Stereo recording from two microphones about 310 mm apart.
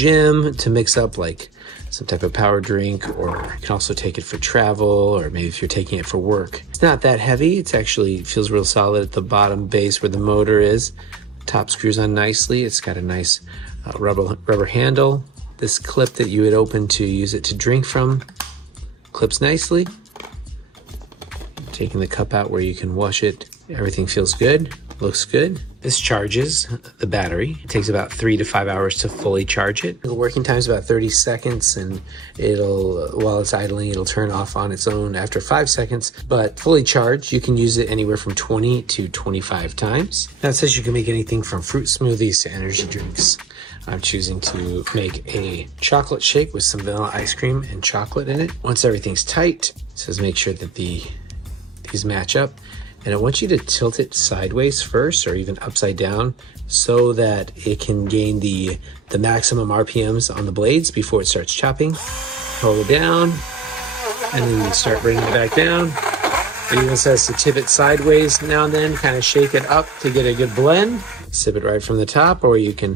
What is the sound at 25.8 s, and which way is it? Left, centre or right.
Speech, centre.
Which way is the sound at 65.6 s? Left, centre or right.
Centre.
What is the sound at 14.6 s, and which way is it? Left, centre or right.
Speech, centre.